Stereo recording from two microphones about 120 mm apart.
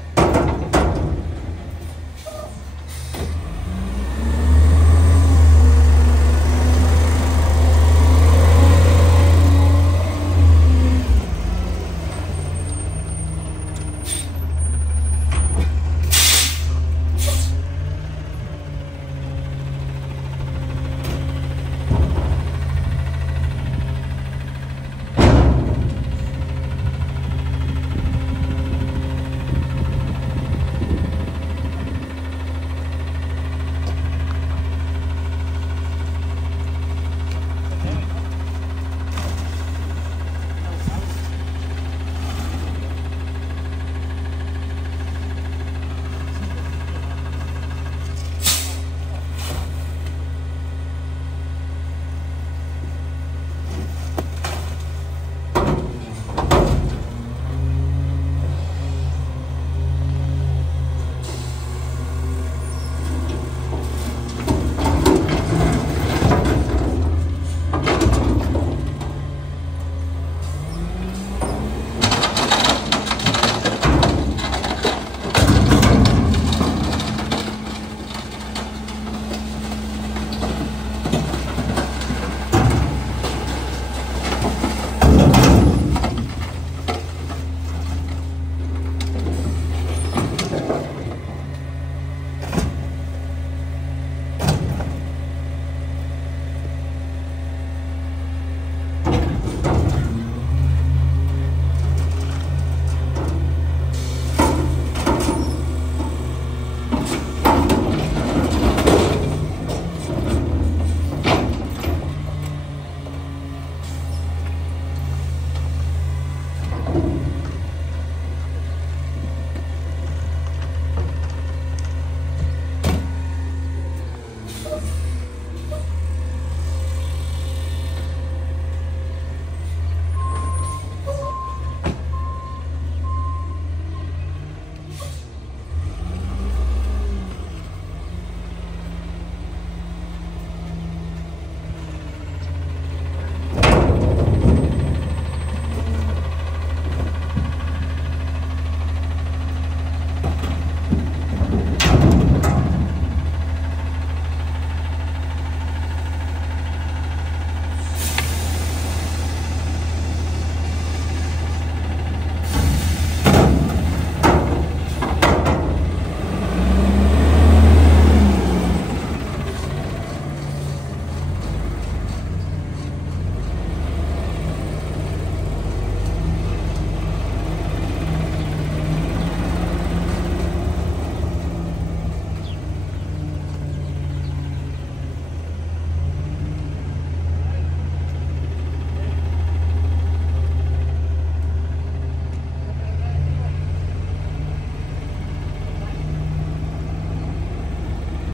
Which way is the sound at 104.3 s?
5° right (ahead or behind).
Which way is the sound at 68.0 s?
5° right (ahead or behind).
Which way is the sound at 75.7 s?
5° right (ahead or behind).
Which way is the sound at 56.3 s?
5° right (ahead or behind).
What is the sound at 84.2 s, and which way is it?
Vehicle, 5° right (ahead or behind).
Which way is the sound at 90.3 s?
Centre (ahead or behind).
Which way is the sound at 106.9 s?
5° right (ahead or behind).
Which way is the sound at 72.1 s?
10° left (ahead or behind).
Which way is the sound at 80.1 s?
Centre (ahead or behind).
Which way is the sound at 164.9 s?
5° right (ahead or behind).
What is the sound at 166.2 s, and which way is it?
Vehicle, 5° right (ahead or behind).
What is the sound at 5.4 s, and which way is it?
Vehicle, 25° left (ahead or behind).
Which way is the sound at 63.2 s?
5° right (ahead or behind).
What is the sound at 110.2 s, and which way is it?
Music, 5° right (ahead or behind).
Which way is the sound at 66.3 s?
Centre (ahead or behind).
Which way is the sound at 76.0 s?
Centre (ahead or behind).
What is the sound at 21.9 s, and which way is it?
Vehicle, centre (ahead or behind).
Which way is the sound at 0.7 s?
30° right (ahead or behind).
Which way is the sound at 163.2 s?
10° right (ahead or behind).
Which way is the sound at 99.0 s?
5° right (ahead or behind).